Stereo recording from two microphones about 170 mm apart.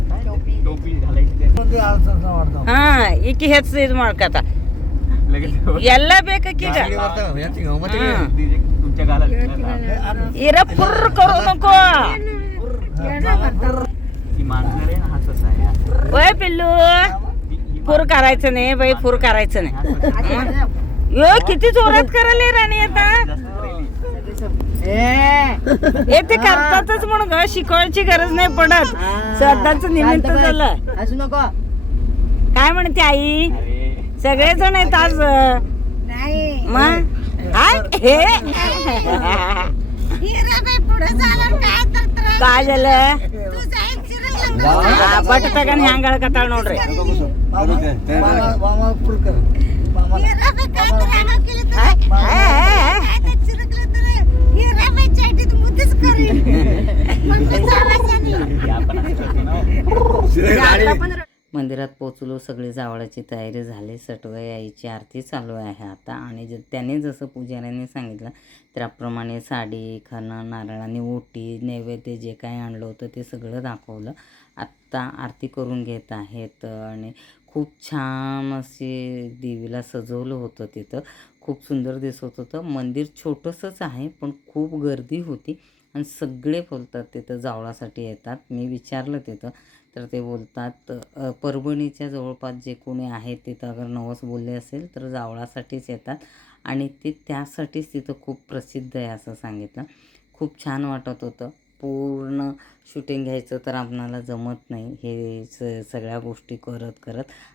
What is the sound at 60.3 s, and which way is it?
Speech, 65° right (ahead or behind).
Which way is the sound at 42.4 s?
15° left (ahead or behind).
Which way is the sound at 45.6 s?
10° left (ahead or behind).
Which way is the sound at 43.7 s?
70° right (ahead or behind).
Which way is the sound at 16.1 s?
10° left (ahead or behind).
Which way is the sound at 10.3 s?
10° left (ahead or behind).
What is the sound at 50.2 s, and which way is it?
Vehicle, 90° right.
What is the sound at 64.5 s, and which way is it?
Speech, 10° left (ahead or behind).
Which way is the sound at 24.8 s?
Centre (ahead or behind).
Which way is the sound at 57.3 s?
65° right (ahead or behind).